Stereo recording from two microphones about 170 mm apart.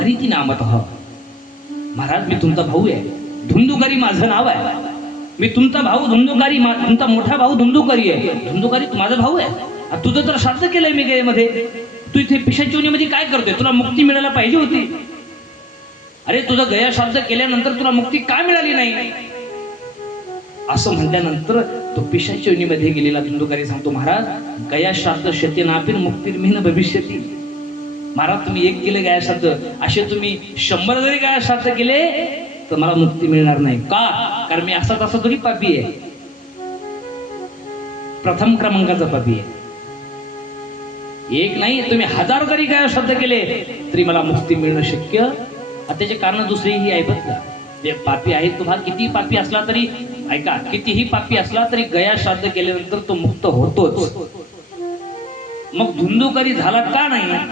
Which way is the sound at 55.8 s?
35° left (ahead or behind).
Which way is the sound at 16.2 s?
35° left (ahead or behind).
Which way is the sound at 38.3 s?
35° left (ahead or behind).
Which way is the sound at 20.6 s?
40° left (ahead or behind).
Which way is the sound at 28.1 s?
35° left (ahead or behind).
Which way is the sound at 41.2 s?
35° left (ahead or behind).